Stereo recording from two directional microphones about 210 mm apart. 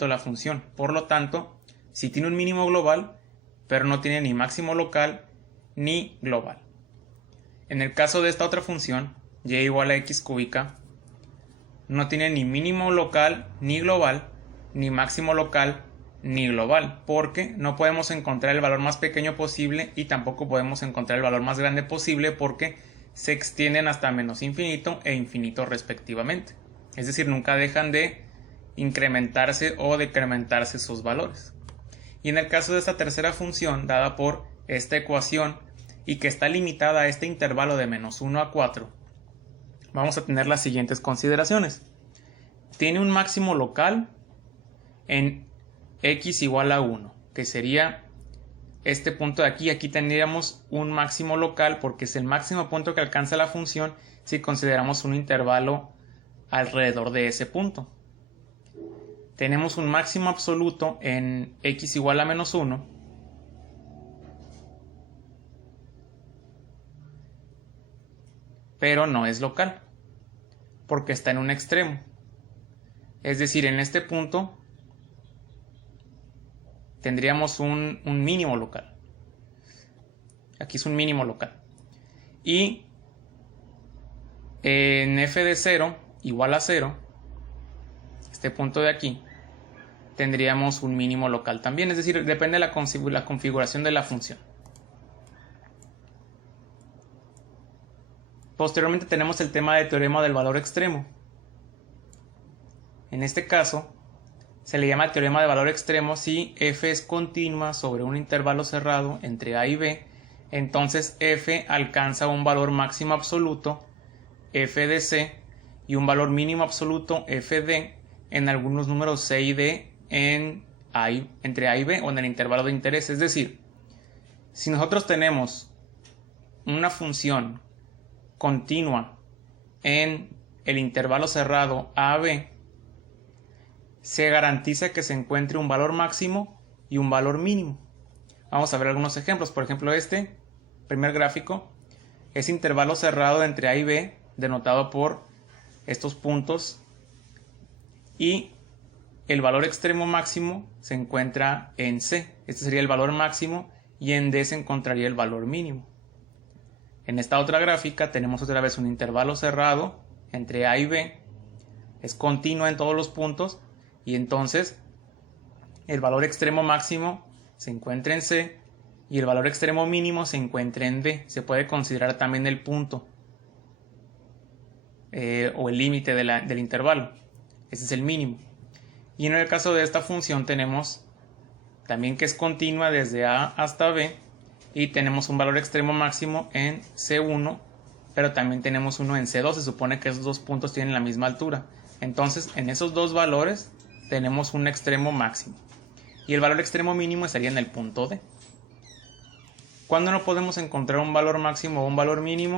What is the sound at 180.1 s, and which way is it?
A man's voice, 25° left (ahead or behind).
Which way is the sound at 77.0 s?
25° left (ahead or behind).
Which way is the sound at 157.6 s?
25° left (ahead or behind).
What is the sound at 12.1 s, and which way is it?
Speech, 30° left (ahead or behind).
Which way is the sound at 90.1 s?
25° left (ahead or behind).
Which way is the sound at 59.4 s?
25° left (ahead or behind).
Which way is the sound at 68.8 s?
25° left (ahead or behind).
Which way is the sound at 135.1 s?
25° left (ahead or behind).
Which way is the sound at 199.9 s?
25° left (ahead or behind).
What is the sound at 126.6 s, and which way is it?
Speech, 25° left (ahead or behind).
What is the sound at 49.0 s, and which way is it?
Speech, 25° left (ahead or behind).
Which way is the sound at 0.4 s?
35° left (ahead or behind).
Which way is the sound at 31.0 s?
35° left (ahead or behind).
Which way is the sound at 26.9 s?
35° left (ahead or behind).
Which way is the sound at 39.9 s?
40° left (ahead or behind).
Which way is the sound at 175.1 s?
25° left (ahead or behind).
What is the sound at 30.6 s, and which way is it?
Speech, 55° left (ahead or behind).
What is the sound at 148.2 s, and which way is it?
Speech, 25° left (ahead or behind).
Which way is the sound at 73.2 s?
25° left (ahead or behind).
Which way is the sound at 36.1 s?
35° left (ahead or behind).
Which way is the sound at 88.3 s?
25° left (ahead or behind).